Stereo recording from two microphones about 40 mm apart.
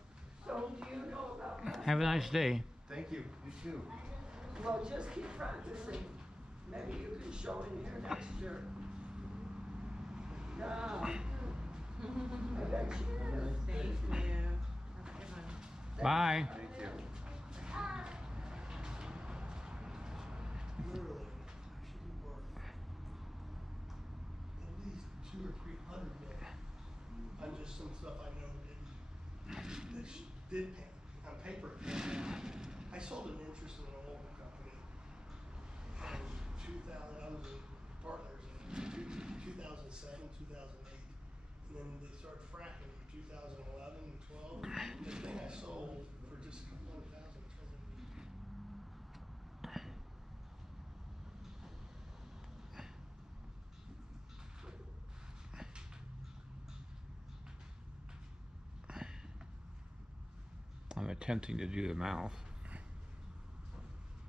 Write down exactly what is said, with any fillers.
So do you know about that? Have a nice day. Thank you. You too. Well, just keep practicing. Maybe you can show in here next year. Yeah. I bet you is. Thank you. Bye. Thank you. Literally, I should be worth at least two or three hundred million on just some stuff I know didn't, that did pay on paper. I sold an interest in an oil company in two thousand. I was a partner in two thousand seven, two thousand eight. And then they started fracking in two thousand eleven and twelve. And the thing I sold for just a couple hundred thousand turned into. I'm attempting to do the mouth.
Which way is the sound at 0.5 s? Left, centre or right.
Right.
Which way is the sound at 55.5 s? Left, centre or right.
Centre.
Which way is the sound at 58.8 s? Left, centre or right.
Centre.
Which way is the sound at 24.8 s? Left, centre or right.
Centre.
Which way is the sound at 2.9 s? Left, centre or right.
Centre.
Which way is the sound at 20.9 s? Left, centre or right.
Centre.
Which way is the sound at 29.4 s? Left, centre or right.
Centre.